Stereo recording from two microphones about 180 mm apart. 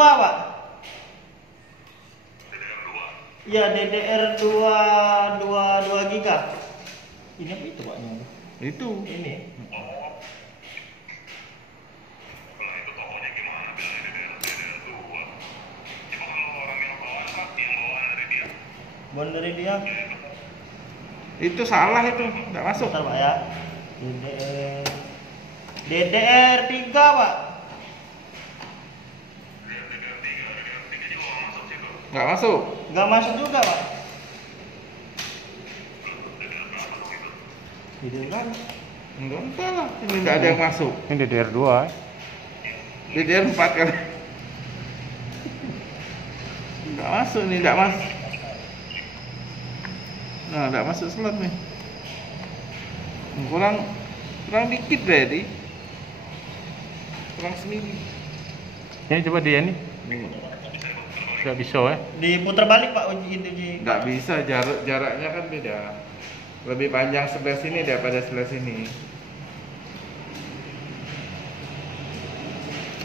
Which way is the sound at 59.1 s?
10° right (ahead or behind).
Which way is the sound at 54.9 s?
5° left (ahead or behind).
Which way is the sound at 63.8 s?
5° left (ahead or behind).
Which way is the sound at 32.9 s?
40° left (ahead or behind).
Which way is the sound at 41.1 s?
15° right (ahead or behind).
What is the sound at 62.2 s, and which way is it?
A man's voice, 45° left (ahead or behind).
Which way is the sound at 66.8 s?
10° left (ahead or behind).